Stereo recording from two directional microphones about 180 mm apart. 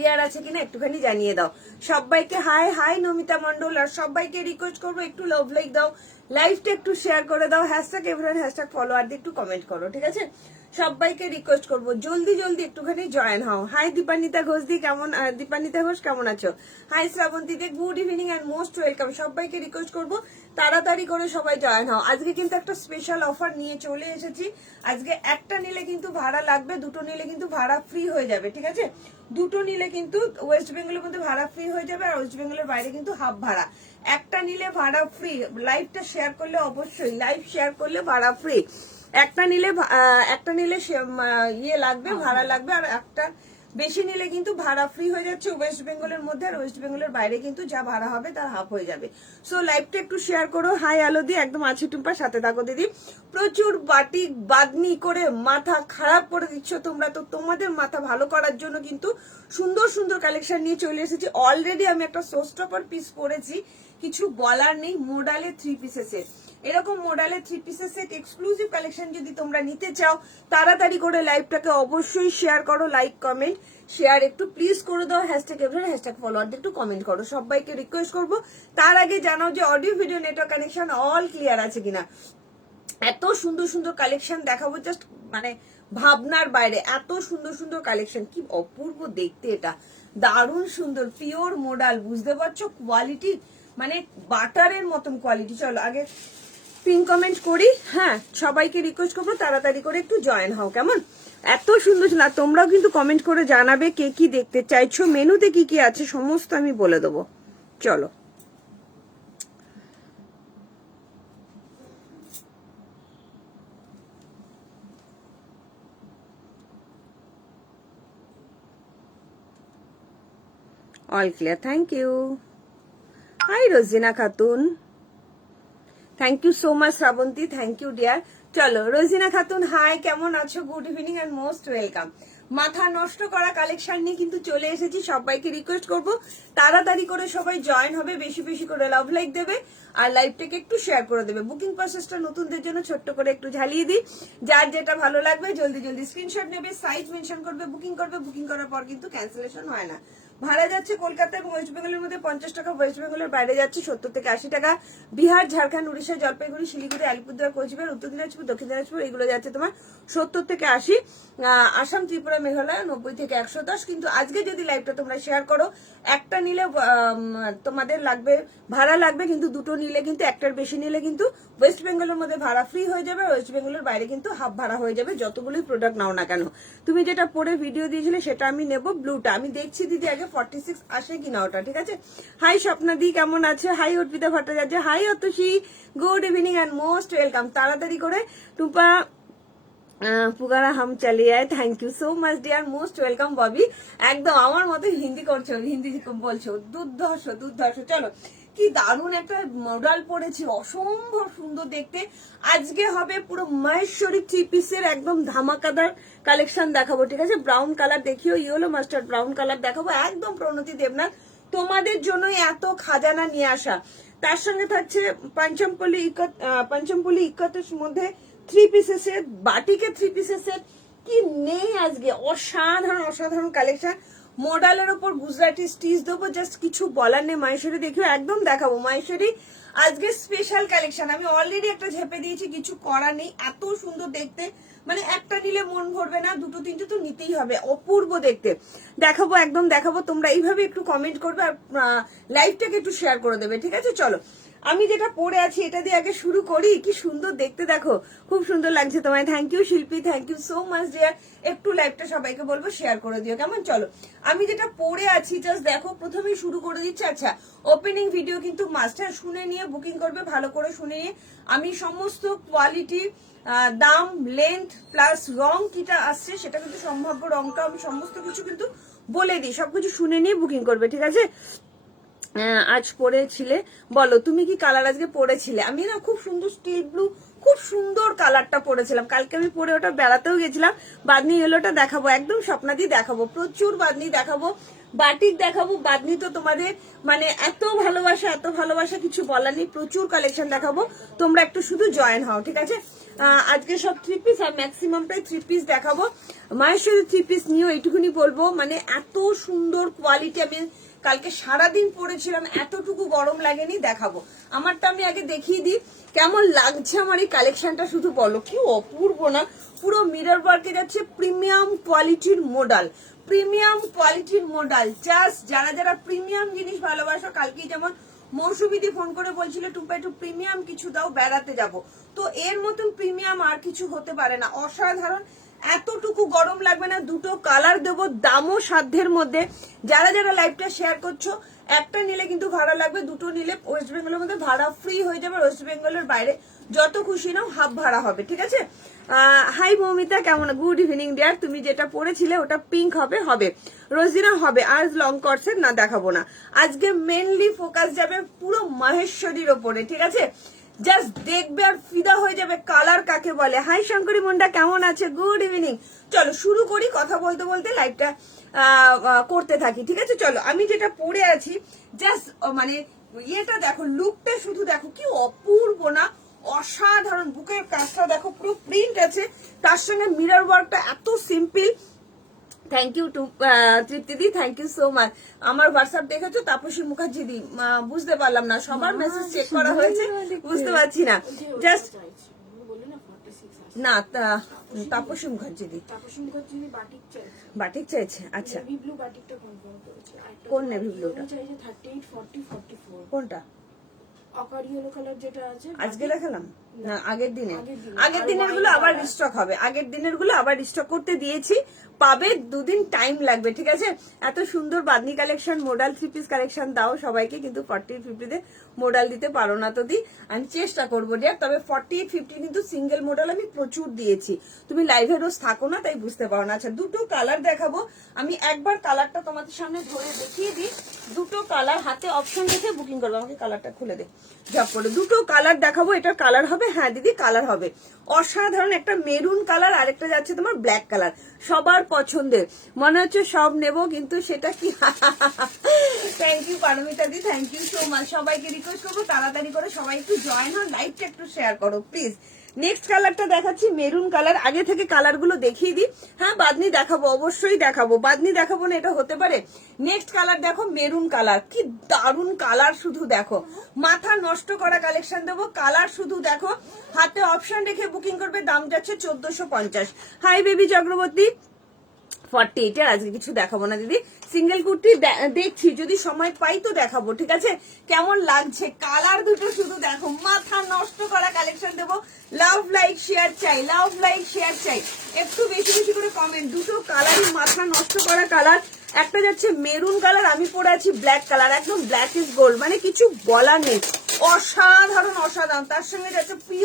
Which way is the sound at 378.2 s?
20° left (ahead or behind).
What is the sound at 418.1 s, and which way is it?
A woman's voice, 15° left (ahead or behind).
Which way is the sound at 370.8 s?
15° left (ahead or behind).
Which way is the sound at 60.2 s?
15° left (ahead or behind).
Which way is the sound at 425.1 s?
10° left (ahead or behind).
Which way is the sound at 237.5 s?
15° left (ahead or behind).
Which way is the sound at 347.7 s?
15° left (ahead or behind).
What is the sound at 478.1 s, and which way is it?
Speech, 10° left (ahead or behind).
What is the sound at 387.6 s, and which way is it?
A woman's voice, 10° left (ahead or behind).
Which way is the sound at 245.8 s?
15° left (ahead or behind).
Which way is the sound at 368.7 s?
10° left (ahead or behind).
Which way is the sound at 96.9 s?
15° left (ahead or behind).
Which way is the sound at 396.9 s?
15° left (ahead or behind).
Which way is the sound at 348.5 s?
20° left (ahead or behind).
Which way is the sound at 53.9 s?
15° left (ahead or behind).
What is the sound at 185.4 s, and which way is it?
A woman's voice, 10° left (ahead or behind).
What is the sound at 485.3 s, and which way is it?
Speech, 15° left (ahead or behind).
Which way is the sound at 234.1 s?
15° left (ahead or behind).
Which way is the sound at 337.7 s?
10° left (ahead or behind).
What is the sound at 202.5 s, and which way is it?
A woman's voice, 15° left (ahead or behind).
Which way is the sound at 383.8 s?
15° left (ahead or behind).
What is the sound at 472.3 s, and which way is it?
Speech, 10° left (ahead or behind).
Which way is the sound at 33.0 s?
20° left (ahead or behind).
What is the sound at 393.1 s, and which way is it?
A woman's voice, 15° left (ahead or behind).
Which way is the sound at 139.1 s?
15° left (ahead or behind).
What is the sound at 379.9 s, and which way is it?
A woman's voice, 20° right (ahead or behind).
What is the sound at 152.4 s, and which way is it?
Speech, 15° left (ahead or behind).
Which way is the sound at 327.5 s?
15° left (ahead or behind).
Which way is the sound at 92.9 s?
20° left (ahead or behind).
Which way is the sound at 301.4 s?
15° left (ahead or behind).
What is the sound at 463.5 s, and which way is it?
Speech, 15° left (ahead or behind).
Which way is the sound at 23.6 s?
15° left (ahead or behind).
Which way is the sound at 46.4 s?
15° left (ahead or behind).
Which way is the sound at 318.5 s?
15° right (ahead or behind).